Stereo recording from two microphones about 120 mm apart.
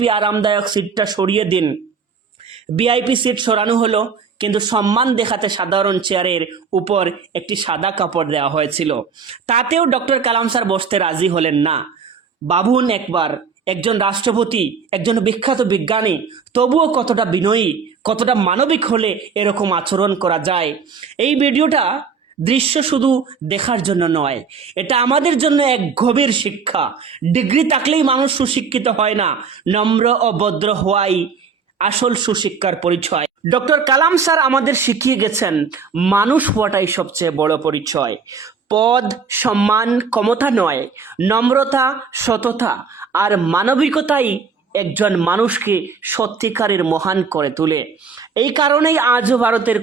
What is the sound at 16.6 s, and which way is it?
Speech, 55° right (ahead or behind).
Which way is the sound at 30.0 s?
65° right (ahead or behind).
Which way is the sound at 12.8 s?
40° right (ahead or behind).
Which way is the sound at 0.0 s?
45° right (ahead or behind).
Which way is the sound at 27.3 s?
60° right (ahead or behind).